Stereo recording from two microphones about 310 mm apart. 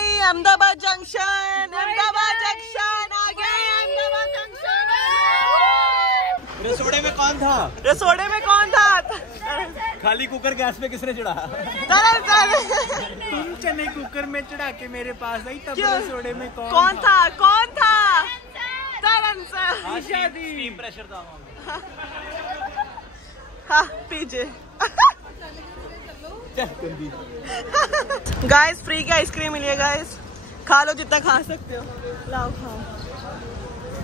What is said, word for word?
Ahmedabad junction, Ahmedabad junction आ गए, Ahmedabad junction. रसोड़े में कौन था? रसोड़े में कौन था? खाली कुकर गैस पे किसने चढ़ाया? तुम चने कुकर में चढ़ा के मेरे पास आई, तब रसोड़े में कौन कौन था? कौन था? तरन सर। स्टीम प्रेशर था। हाँ पीजे। गाइस फ्री की आइसक्रीम मिली है गाइस, खा लो जितना खा सकते हो, लाओ खाओ।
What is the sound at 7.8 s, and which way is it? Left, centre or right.
Speech, centre.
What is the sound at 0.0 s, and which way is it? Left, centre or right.
Speech, centre.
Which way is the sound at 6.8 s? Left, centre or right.
Right.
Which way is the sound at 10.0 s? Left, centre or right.
Left.